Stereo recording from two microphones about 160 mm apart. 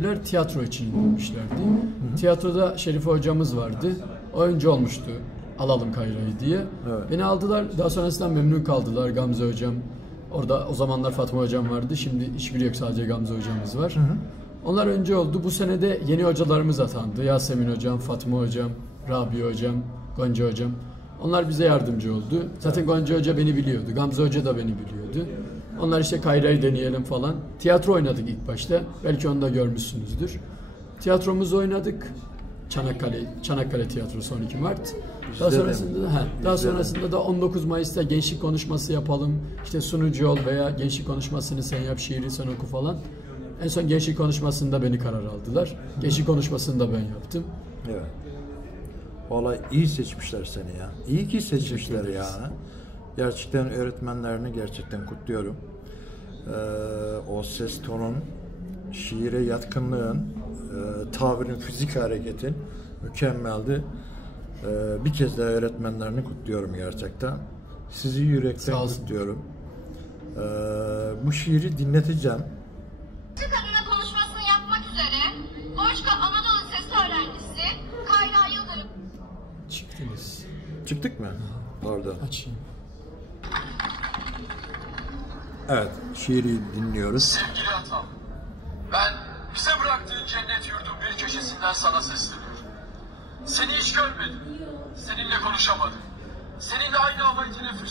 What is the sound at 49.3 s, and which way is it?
A man's voice, 10° left (ahead or behind).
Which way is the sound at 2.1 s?
20° left (ahead or behind).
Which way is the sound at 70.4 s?
15° left (ahead or behind).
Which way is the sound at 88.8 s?
25° right (ahead or behind).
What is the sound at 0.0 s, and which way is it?
A man's voice, 20° left (ahead or behind).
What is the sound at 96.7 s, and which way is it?
A man's voice, 30° right (ahead or behind).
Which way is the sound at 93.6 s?
25° right (ahead or behind).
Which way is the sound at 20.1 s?
20° left (ahead or behind).